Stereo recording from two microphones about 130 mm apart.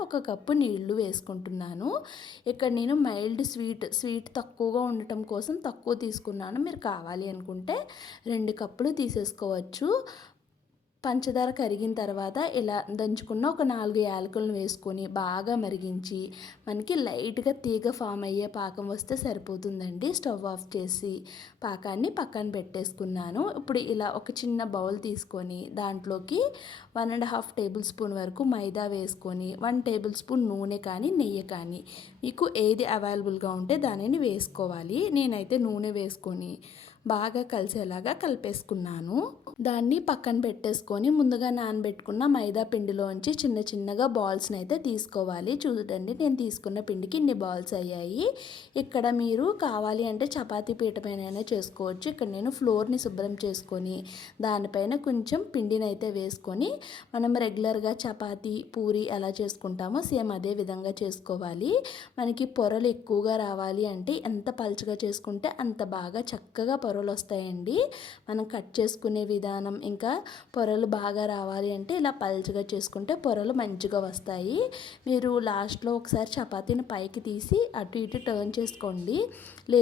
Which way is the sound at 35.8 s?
40° left (ahead or behind).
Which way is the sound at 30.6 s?
40° left (ahead or behind).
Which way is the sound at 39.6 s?
55° left (ahead or behind).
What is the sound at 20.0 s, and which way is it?
A woman's voice, 30° left (ahead or behind).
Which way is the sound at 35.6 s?
25° left (ahead or behind).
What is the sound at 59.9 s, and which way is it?
A woman's voice, 35° left (ahead or behind).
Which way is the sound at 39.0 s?
30° left (ahead or behind).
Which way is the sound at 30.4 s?
20° left (ahead or behind).